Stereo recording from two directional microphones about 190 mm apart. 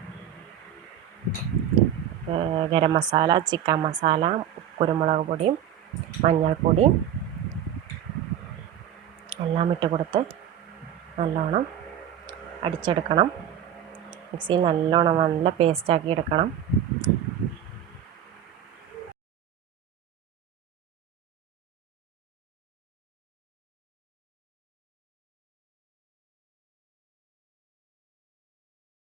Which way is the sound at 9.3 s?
30° right (ahead or behind).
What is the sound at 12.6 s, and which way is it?
A woman's voice, 25° right (ahead or behind).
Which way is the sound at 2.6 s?
30° right (ahead or behind).